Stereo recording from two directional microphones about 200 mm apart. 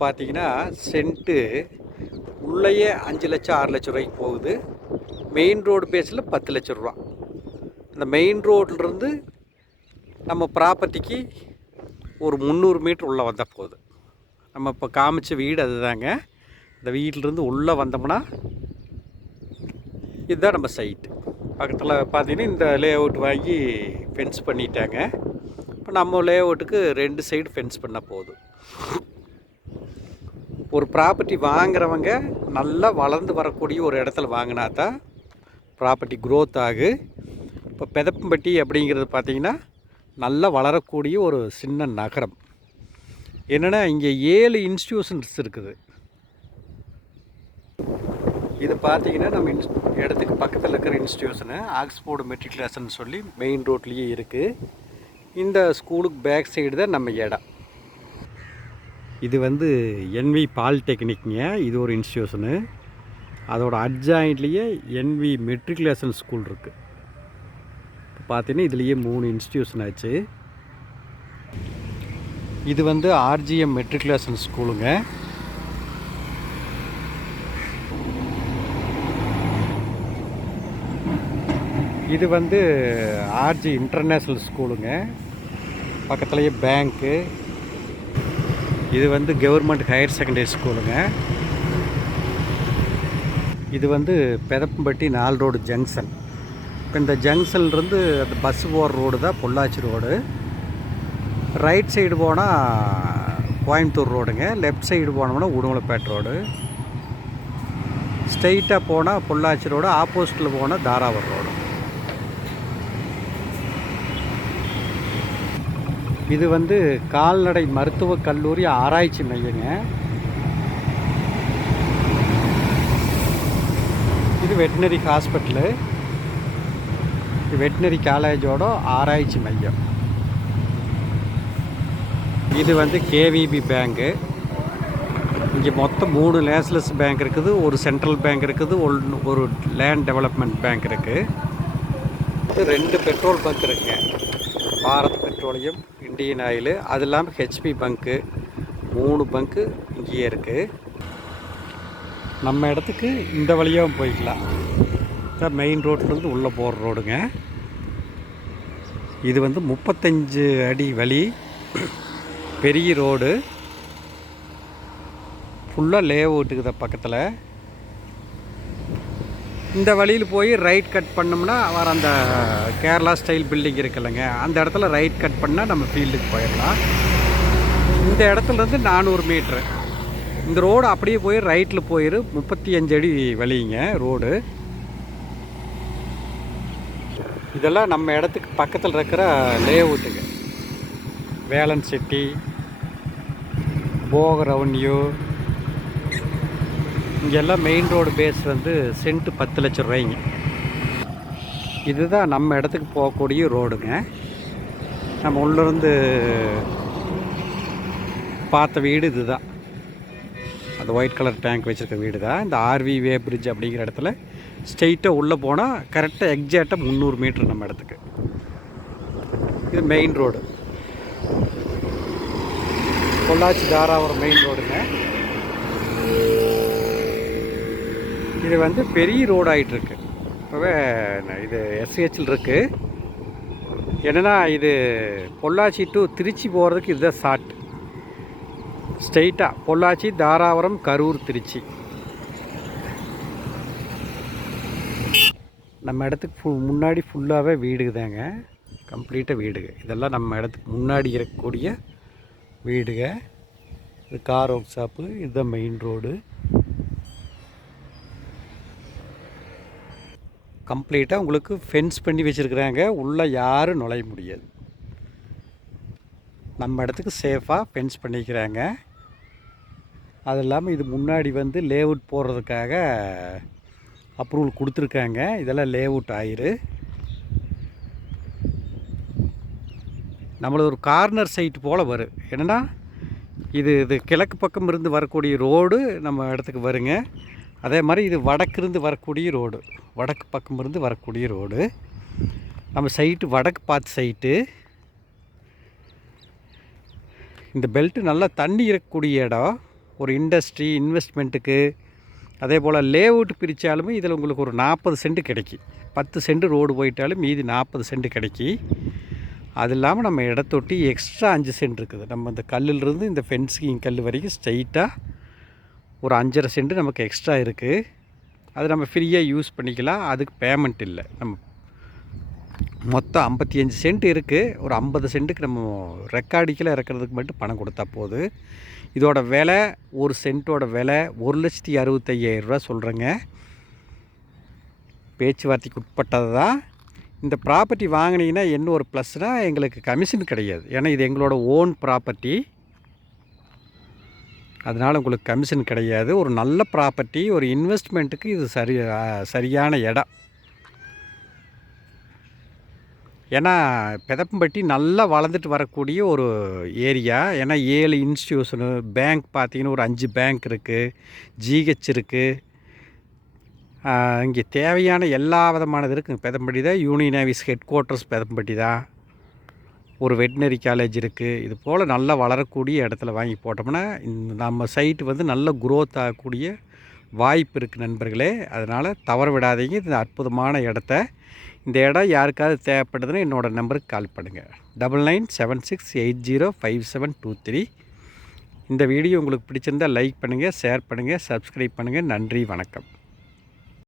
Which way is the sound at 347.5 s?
Centre (ahead or behind).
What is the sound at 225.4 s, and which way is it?
Vehicle, 25° right (ahead or behind).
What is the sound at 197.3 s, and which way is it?
Speech, centre (ahead or behind).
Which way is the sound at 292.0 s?
10° right (ahead or behind).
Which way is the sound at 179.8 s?
25° left (ahead or behind).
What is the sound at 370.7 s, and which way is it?
Speech, 5° right (ahead or behind).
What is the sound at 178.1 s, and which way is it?
Speech, 5° right (ahead or behind).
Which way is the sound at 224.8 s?
40° right (ahead or behind).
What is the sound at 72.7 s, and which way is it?
Speech, centre (ahead or behind).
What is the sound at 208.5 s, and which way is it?
Speech, centre (ahead or behind).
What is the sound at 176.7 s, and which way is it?
Vehicle, 40° right (ahead or behind).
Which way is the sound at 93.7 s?
5° right (ahead or behind).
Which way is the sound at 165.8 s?
5° right (ahead or behind).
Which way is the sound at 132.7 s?
5° right (ahead or behind).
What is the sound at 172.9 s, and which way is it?
Speech, 5° right (ahead or behind).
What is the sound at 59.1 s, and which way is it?
Speech, centre (ahead or behind).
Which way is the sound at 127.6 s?
5° right (ahead or behind).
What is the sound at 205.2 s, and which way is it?
A man's voice, 10° right (ahead or behind).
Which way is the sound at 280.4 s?
5° right (ahead or behind).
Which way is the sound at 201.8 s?
5° right (ahead or behind).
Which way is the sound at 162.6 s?
10° right (ahead or behind).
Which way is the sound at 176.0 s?
55° right (ahead or behind).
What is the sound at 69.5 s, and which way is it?
Speech, 5° left (ahead or behind).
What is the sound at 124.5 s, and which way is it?
Speech, centre (ahead or behind).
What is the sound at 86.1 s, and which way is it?
Speech, 5° right (ahead or behind).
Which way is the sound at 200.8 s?
25° left (ahead or behind).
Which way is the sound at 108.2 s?
10° right (ahead or behind).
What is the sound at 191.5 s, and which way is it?
Speech, 5° right (ahead or behind).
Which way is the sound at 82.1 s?
5° right (ahead or behind).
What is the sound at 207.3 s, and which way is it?
Vehicle, 40° right (ahead or behind).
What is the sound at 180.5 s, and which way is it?
Speech, centre (ahead or behind).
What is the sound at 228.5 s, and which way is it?
Speech, 5° right (ahead or behind).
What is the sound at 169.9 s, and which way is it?
Speech, 10° right (ahead or behind).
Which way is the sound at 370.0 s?
5° right (ahead or behind).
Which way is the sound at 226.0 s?
45° right (ahead or behind).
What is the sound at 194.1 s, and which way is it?
Speech, 5° right (ahead or behind).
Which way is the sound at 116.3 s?
5° right (ahead or behind).